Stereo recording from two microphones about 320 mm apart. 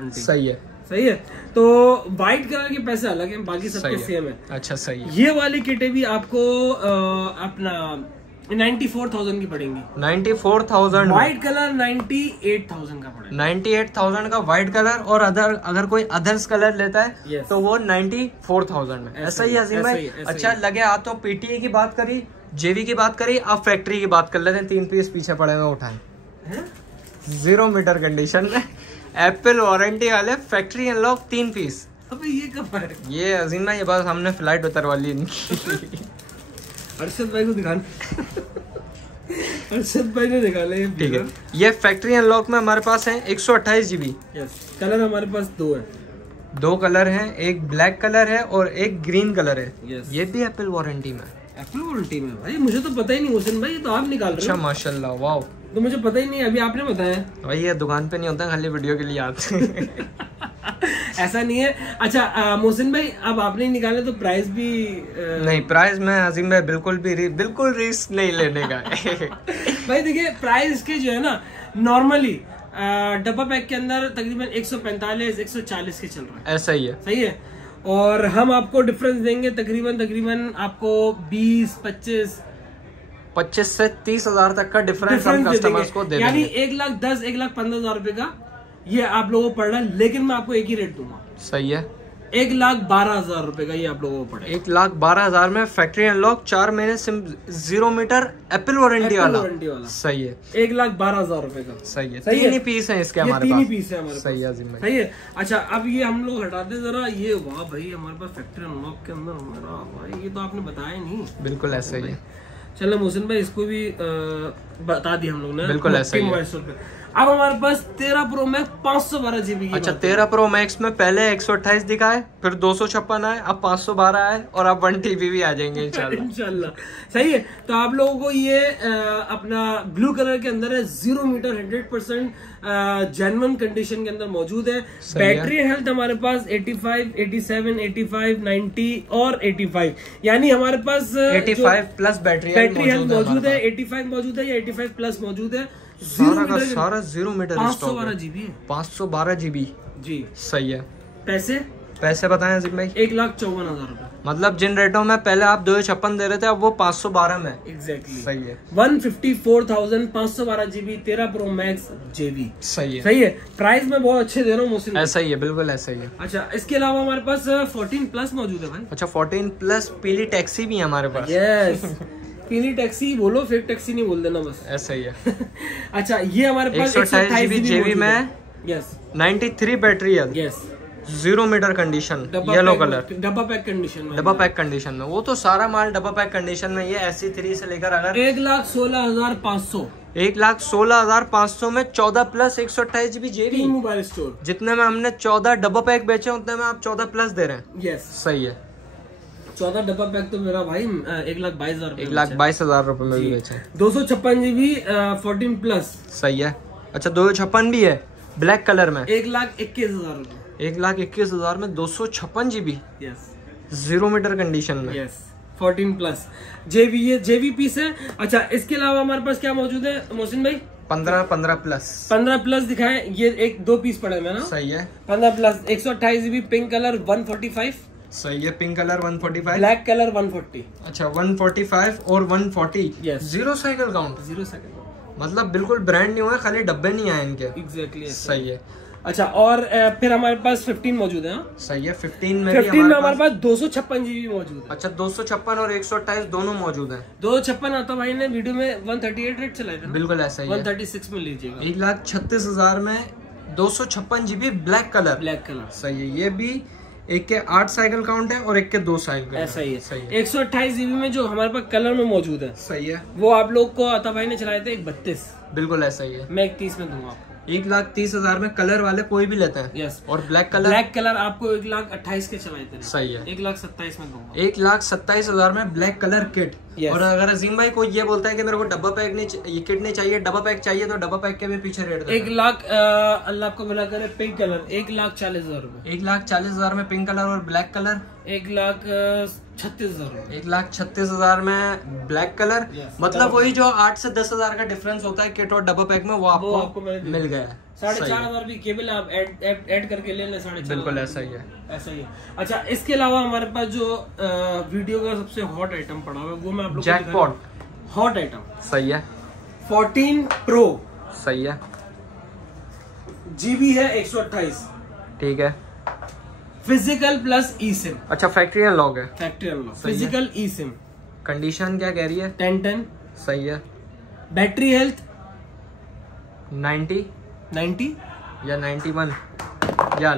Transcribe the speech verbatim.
सही है सही है। तो व्हाइट कलर के पैसे अलग हैं, बाकी सबके सेम है। अच्छा सही है। ये वाली किटें भी आपको आ, अपना नाइन्टी फोर थाउजेंड की पड़ेंगी। Ninety four thousand white colour ninety eight thousand का पड़ेगा। नाइन्टी एट थाउजेंड का व्हाइट कलर, और अदर अगर कोई अदर्स कलर लेता है yes. तो वो नाइन्टी फोर थाउजेंड में। ऐसा ही अजीम भाई। अच्छा लगे आप तो पीटीए की बात करी, जेवी की बात करी, अब फैक्ट्री की बात कर लेते हैं। तीन पीस पीछे पड़े हुए उठाए, जीरो मीटर कंडीशन में, एप्पल वारंटी वाले, फैक्ट्री अनलॉक तीन पीस। अबे ये कब है? ये अजीम भाई ये बात हमने फ्लाइट उतरवा ली इनकी। अर्शद भाई को दिखाना। अर्शद भाई ने निकाले। ठीक है, ये फैक्ट्री अनलॉक में हमारे पास है एक सौ अट्ठाईस जीबी। यस, कलर हमारे पास दो है, दो कलर हैं, एक ब्लैक कलर है और एक ग्रीन कलर है। yes. ये भी एप्पल वारंटी में। एप्पल वारंटी में भाई मुझे तो पता ही नहीं हुसैन भाई, तो आप निकाल रहे हो। अच्छा माशाल्लाह, वाह, तो मुझे पता ही नहीं, अभी आपने बताया। भाई ये दुकान पे नहीं होता, खाली वीडियो के लिए आते हैं। ऐसा नहीं है। अच्छा मोहसिन भाई, अब आपने निकाले तो प्राइस भी आ... नहीं, प्राइस में अजीम भाई बिल्कुल भी रि, बिल्कुल रिस्क नहीं लेने का। भाई देखिए प्राइस के जो है ना, नॉर्मली डब्बा पैक के अंदर तकरीबन एक सौ पैंतालीस एक सौ चालीस के चल रहा है। ऐसा ही है, सही है। और हम आपको डिफरेंस देंगे तकरीबन तकरीबन आपको बीस पच्चीस पच्चीस से तीस हजार तक का डिफरेंस हम कस्टमर्स को दे देंगे। यानी एक लाख दस एक लाख पंद्रह हजार रुपए का ये आप लोगों को पड़ रहा है, लेकिन मैं आपको एक ही रेट दूंगा। सही है, एक लाख बारह हजार रुपए का ये आप लोगों को पड़ेगा। एक लाख बारह हजार में फैक्ट्री अनलॉक, चार महीने SIM, zero metre Apple warranty वाला। वाला सही है, एक लाख बारह हजार रुपए का। सही है, तीन ही पीस है इसके हमारे पास। तीन ही पीस है हमारे पास। सही है, सही है। अच्छा अब ये हम लोग हटाते जरा ये। वाह भाई हमारे पास फैक्ट्री अनलॉक के अंदर हमारा भाई, ये तो आपने बताया नहीं। बिल्कुल ऐसा ही है। चलो मोहसिन भाई इसको भी बता दिया हम लोग ने। बिल्कुल ऐसा ही है। अब हमारे पास तेरह प्रो मैक्स पाँच सौ बारह जीबी। अच्छा तेरह प्रो मैक्स में पहले एक सौ अट्ठाईस दिखाए, फिर दो सौ छप्पन आए, अब पाँच सौ बारह आए, और अब वन टीबी भी आ जाएंगे इंशाल्लाह। इंशाल्लाह सही है। तो आप लोगों को ये आ, अपना ब्लू कलर के अंदर है, zero metre hundred percent genuine condition के अंदर मौजूद है। बैटरी हेल्थ हमारे पास eighty five, eighty seven, eighty five, ninety और एटी फाइव, यानी हमारे पास eighty five plus battery battery health मौजूद है। एटी फाइव मौजूद है या एटी फाइव प्लस मौजूद है। सारा का सारा जीरो मीटर पाँच सौ बारह जीबी है। पाँच सौ बारह जीबी जी, सही है। पैसे पैसे बताएं अजीम भाई। एक लाख चौवन हजार रूपए, मतलब जिन रेटों में पहले आप दो छप्पन दे रहे थे, अब वो पाँच सौ बारह में। एग्जैक्टली सही है। वन फिफ्टी फोर थाउजेंड पाँच सौ बारह जीबी तेरह प्रो मैक्स जेबी। सही है, सही है। प्राइस में बहुत अच्छे दे रहा हूँ मोहसिन। ऐसा ही है, बिल्कुल ऐसा ही है। अच्छा इसके अलावा हमारे पास फोर्टीन प्लस मौजूद है भाई। अच्छा फोर्टीन प्लस पीली टैक्सी भी है हमारे पास। यस पीली टैक्सी बोलो, फेक टैक्सी नहीं बोल देना बस। ऐसा ही है। अच्छा ये हमारे पास एक सौ अट्ठाईस जीबी जेबी में। यस नाइन्टी थ्री बैटरी है। Yes zero metre condition, yellow colour, डब्बा पैक कंडीशन में, डब्बा पैक कंडीशन में। वो तो सारा माल डब्बा पैक कंडीशन में। ये एस सी थ्री से लेकर अगर एक लाख सोलह हजार पाँच सौ एक लाख सोलह हजार पाँच सौ में चौदह प्लस एक सौ अट्ठाईस जीबी जेबी मोबाइल स्टोर। जितने में हमने चौदह डब्बा पैक बेचे उतने में आप चौदह प्लस दे रहे हैं। यस सही है। चौदह डब्बा पैक तो मेरा भाई एक लाख बाईस हजार एक लाख बाईस हजार रूपए में भी बेचा। दो सौ छप्पन जीबी फोर्टीन प्लस सही है। अच्छा दो सौ छप्पन भी है ब्लैक कलर में, एक लाख इक्कीस हजार रूपए एक लाख इक्कीस हजार में दो सौ छप्पन GB yes zero metre condition में। यस फोर्टीन प्लस जेवी ये जेवी पीस है। अच्छा इसके अलावा हमारे पास क्या मौजूद है मोहसिन भाई? पंद्रह पंद्रह प्लस पंद्रह प्लस दिखाए। ये एक दो पीस पड़े हैं ना? सही है। पंद्रह प्लस एक सौ अट्ठाईस GB pink colour one forty five सही है। Pink colour one forty five, black colour one forty. अच्छा वन फोर्टी फाइव और one forty yes. Zero cycle count zero cycle count मतलब बिल्कुल ब्रांड नहीं हुआ, खाली डब्बे नहीं आए इनके। एग्जैक्टली सही है। अच्छा और फिर हमारे पास फिफ्टीन मौजूद है। सही है। फिफ्टीन में फिफ्टीन में हमारे पास दो सौ छप्पन जीबी मौजूद है। अच्छा दो सौ छप्पन और एक सौ अट्ठाईस दोनों मौजूद हैं। दो सौ छप्पन आता भाई ने वीडियो में वन थर्टी एट रेट चलाया था। बिल्कुल ऐसा ही है। वन थर्टी सिक्स में लीजिएगा। एक लाख छत्तीस हजार में दो सौ छप्पन GB black colour black colour सही है। ये भी एक के आठ साइकिल काउंट है और एक के दो साइकिल ऐसा ही है। सही है। एक सौ अट्ठाईस जीबी में जो हमारे पास कलर में मौजूद है सही है, वो आप लोग को आता भाई ने चलाए थे एक बत्तीस। बिल्कुल ऐसा ही है। मैं एक तीस में दूंगा आपको। एक लाख तीस हजार में कलर वाले कोई भी लेते हैं। यस और ब्लैक कलर ब्लैक कलर आपको एक लाख अट्ठाईस के चलाए थे। सही है। एक लाख सत्ताईस में दूंगा। एक लाख सत्ताईस हजार में ब्लैक कलर किट। और अगर अजीम भाई कोई ये बोलता है कि मेरे को डब्बा पैक नहीं ये किट नहीं चाहिए, डब्बा पैक चाहिए, तो डब्बा पैक के भी पीछे रेट एक लाख अल्लाह आपको मिला करे पिंक कलर एक लाख चालीस हजार रूपए एक लाख चालीस हजार में पिंक कलर और ब्लैक कलर एक लाख छत्तीस हजार एक लाख छत्तीस हजार में ब्लैक कलर। मतलब वही जो आठ से दस हजार का डिफरेंस होता है किट और डब्बा पैक में, वो आपको, आपको मिल गया है। साढ़े चार हजार भी केबल आप ऐड ऐड ऐड करके ले लें साढ़े चार। बिल्कुल ऐसा ही है ऐसा ही है। अच्छा इसके अलावा हमारे पास जो आ, वीडियो का सबसे हॉट आइटम पड़ा हुआ है वो मैं आप लोग जैकपॉट हॉट आइटम सही है। फोर्टीन प्रो सही है। जीबी है एक सौ अट्ठाईस ठीक है। फिजिकल प्लस ई सिम। अच्छा फैक्ट्री अनलॉक है। फैक्ट्री अनलॉक फिजिकल ई सिम। कंडीशन क्या कह रही है? टेन टेन सही है। बैटरी हेल्थ नाइन्टी नाइन्टी या नाइन्टी वन या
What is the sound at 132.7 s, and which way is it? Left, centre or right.
Speech, centre.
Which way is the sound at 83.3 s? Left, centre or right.
Centre.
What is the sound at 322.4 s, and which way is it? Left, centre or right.
Speech, centre.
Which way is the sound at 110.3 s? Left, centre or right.
Centre.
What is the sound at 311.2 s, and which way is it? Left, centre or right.
A woman's voice, centre.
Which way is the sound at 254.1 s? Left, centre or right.
Centre.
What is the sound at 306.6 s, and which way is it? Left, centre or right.
A woman's voice, centre.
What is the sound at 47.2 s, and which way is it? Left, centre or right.
A man's voice, centre.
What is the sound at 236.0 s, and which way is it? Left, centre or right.
Speech, centre.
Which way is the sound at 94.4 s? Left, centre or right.
Centre.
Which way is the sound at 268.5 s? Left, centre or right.
Centre.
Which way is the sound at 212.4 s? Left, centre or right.
Centre.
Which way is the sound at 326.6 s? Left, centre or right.
Centre.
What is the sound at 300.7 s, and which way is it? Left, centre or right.
Speech, centre.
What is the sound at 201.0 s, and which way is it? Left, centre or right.
Speech, centre.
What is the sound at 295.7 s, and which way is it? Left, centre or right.
Speech, centre.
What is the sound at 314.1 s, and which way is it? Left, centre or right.
Speech, centre.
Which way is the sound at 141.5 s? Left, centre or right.
Centre.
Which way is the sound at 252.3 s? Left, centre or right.
Centre.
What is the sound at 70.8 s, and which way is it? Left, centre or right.
Speech, centre.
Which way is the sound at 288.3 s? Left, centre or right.
Left.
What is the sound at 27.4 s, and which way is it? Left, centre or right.
Speech, centre.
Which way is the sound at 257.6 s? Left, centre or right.
Centre.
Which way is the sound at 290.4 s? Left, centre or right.
Centre.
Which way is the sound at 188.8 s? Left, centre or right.
Centre.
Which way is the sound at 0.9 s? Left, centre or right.
Centre.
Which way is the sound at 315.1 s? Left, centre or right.
Centre.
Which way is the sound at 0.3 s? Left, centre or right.
Centre.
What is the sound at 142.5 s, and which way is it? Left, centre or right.
A man's voice, centre.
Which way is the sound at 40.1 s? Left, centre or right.
Centre.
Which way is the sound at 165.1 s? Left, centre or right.
Centre.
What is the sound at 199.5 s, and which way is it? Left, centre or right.
Speech, centre.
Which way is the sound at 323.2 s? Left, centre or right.
Centre.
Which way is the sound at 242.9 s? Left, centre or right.
Centre.